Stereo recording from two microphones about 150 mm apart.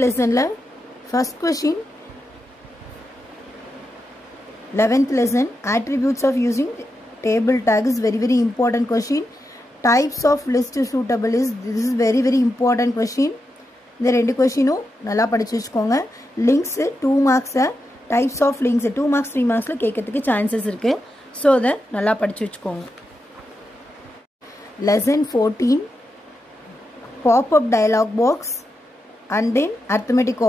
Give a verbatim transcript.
lesson la first question eleventh lesson attributes of using table tag is very very important question. Types of list suitable is this is very very important question. இந்த ரெண்டு क्वेश्चनும் நல்லா படிச்சு வெச்சுக்கோங்க. links two marks types of links two marks three marks ல கேட்கிறதுக்கு chances இருக்கு. so அத நல்லா படிச்சு வெச்சுக்கோங்க. lesson fourteen pop up dialog box and then arithmetic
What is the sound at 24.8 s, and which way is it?
A woman's voice, 20° left (ahead or behind).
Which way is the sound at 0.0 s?
20° left (ahead or behind).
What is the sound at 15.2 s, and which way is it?
A woman's voice, 25° left (ahead or behind).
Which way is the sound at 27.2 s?
20° left (ahead or behind).